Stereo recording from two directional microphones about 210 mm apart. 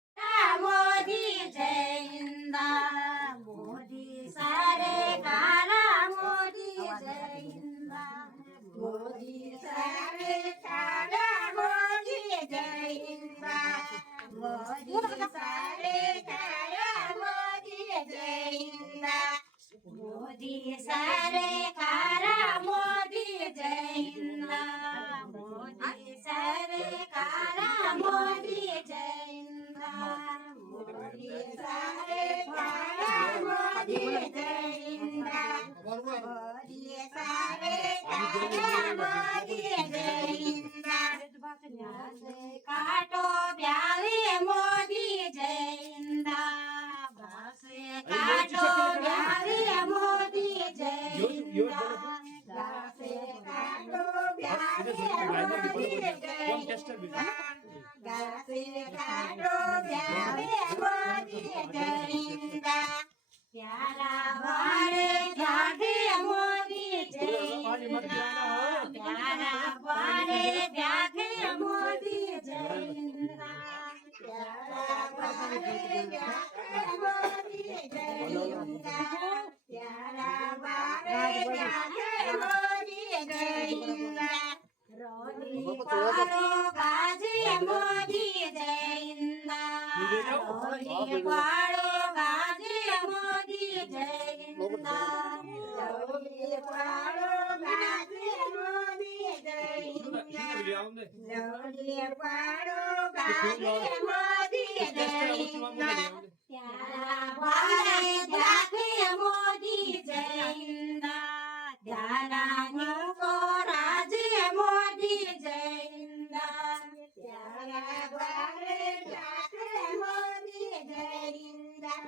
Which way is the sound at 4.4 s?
10° right (ahead or behind).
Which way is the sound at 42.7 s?
10° left (ahead or behind).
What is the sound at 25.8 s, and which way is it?
Music, 10° right (ahead or behind).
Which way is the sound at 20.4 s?
5° left (ahead or behind).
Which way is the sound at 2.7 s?
10° right (ahead or behind).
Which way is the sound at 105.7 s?
5° right (ahead or behind).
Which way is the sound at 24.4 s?
Centre (ahead or behind).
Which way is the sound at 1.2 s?
Centre (ahead or behind).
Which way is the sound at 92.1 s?
Centre (ahead or behind).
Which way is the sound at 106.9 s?
10° left (ahead or behind).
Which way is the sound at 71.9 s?
10° right (ahead or behind).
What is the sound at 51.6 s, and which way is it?
Female singing, 15° right (ahead or behind).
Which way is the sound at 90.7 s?
5° right (ahead or behind).